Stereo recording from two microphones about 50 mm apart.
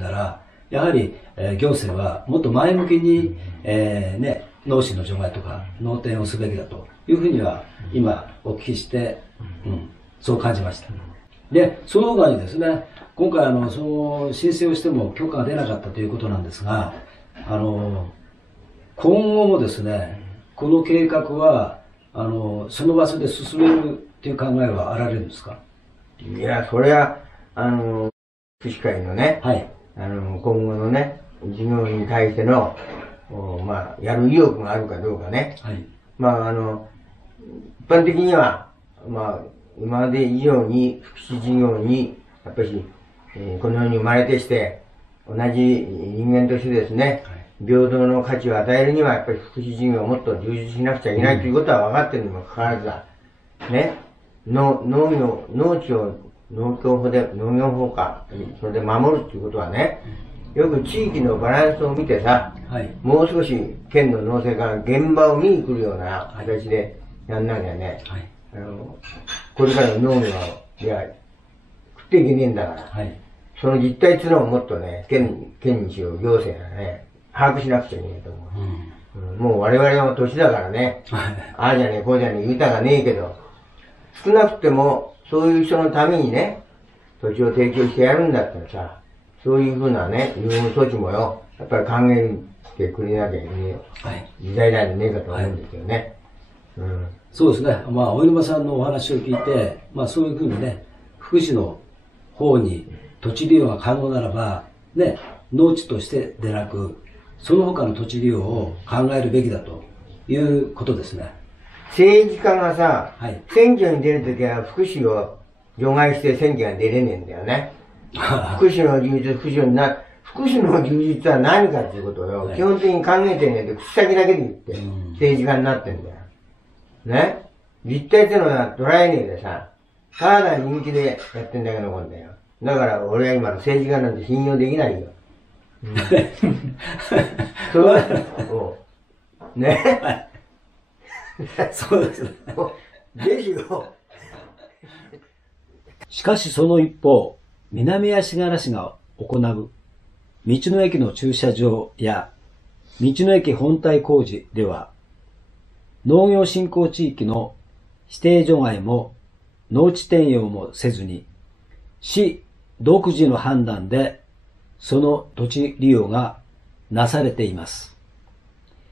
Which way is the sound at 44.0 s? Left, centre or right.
Centre.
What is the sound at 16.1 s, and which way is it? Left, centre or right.
Speech, left.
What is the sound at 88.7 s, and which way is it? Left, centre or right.
A man's voice, centre.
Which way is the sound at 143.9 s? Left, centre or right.
Centre.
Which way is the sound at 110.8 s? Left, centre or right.
Centre.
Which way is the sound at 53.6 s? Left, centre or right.
Centre.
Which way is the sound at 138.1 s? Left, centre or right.
Centre.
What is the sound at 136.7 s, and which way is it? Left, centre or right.
Chuckle, left.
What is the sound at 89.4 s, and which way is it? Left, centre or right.
A man's voice, left.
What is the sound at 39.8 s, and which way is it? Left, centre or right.
A man's voice, centre.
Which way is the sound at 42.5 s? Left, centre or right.
Centre.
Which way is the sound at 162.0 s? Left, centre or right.
Left.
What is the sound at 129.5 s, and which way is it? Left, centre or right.
Speech, centre.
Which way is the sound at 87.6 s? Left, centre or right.
Right.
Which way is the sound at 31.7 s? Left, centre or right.
Right.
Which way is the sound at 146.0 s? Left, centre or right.
Left.